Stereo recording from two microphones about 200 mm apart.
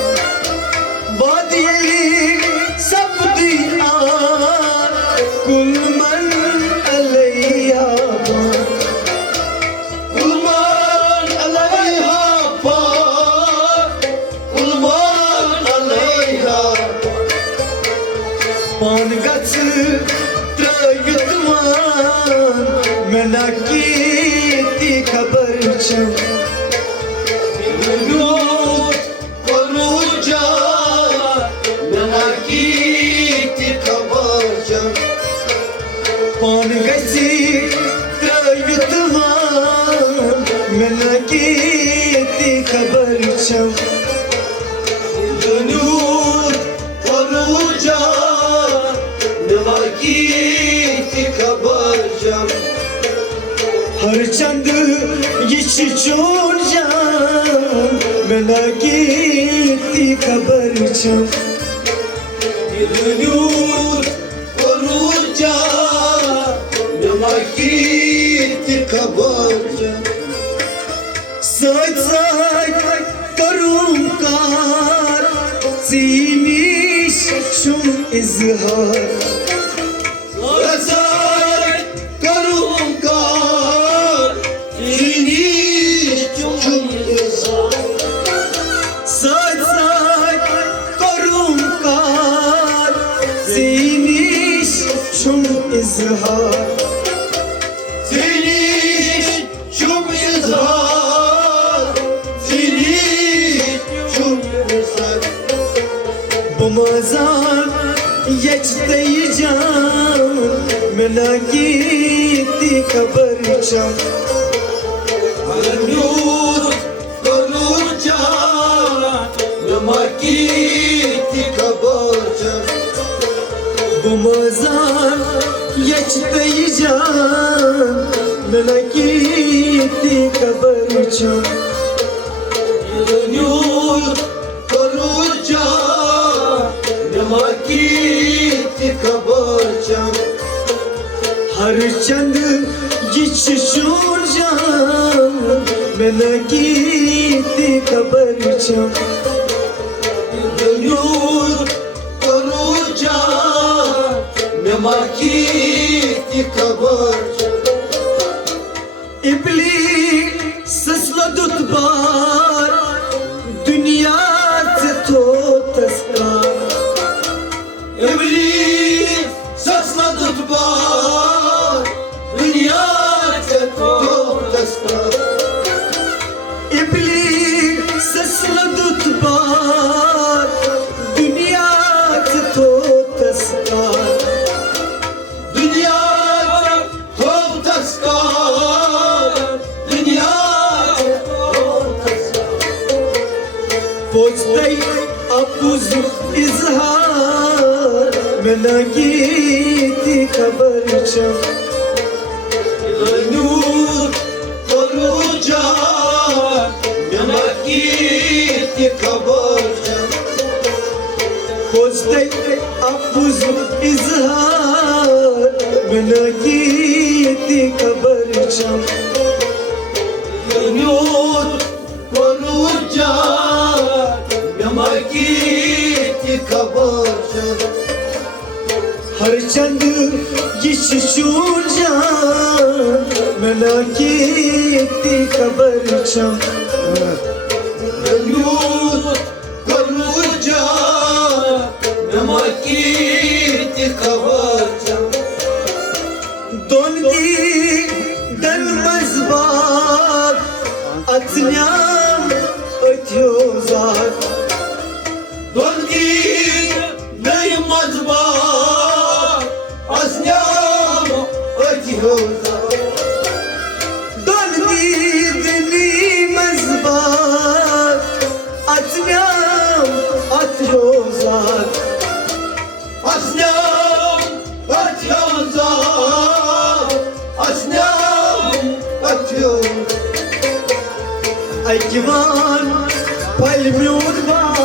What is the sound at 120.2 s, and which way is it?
Music, 30° left (ahead or behind).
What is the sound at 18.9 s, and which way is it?
Music, 40° left (ahead or behind).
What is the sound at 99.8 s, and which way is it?
Music, 40° left (ahead or behind).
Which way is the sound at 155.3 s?
30° left (ahead or behind).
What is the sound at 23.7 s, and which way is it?
Music, 40° left (ahead or behind).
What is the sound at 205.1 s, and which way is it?
Music, 35° left (ahead or behind).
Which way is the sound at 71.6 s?
45° left (ahead or behind).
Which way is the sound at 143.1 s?
30° left (ahead or behind).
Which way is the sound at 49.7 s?
35° left (ahead or behind).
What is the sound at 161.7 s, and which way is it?
Music, 30° left (ahead or behind).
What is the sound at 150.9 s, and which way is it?
Music, 30° left (ahead or behind).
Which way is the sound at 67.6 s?
45° left (ahead or behind).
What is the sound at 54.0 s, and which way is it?
Music, 35° left (ahead or behind).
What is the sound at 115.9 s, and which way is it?
Music, 35° left (ahead or behind).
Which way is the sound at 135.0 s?
30° left (ahead or behind).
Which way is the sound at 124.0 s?
35° left (ahead or behind).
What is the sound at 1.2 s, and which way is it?
Music, 40° left (ahead or behind).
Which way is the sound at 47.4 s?
35° left (ahead or behind).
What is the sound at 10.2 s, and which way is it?
Music, 40° left (ahead or behind).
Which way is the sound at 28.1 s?
40° left (ahead or behind).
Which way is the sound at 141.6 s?
30° left (ahead or behind).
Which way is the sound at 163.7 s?
30° left (ahead or behind).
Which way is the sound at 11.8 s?
40° left (ahead or behind).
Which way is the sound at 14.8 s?
40° left (ahead or behind).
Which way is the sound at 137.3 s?
30° left (ahead or behind).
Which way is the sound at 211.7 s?
35° left (ahead or behind).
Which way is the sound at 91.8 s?
40° left (ahead or behind).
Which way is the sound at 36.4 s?
40° left (ahead or behind).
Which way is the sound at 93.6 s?
40° left (ahead or behind).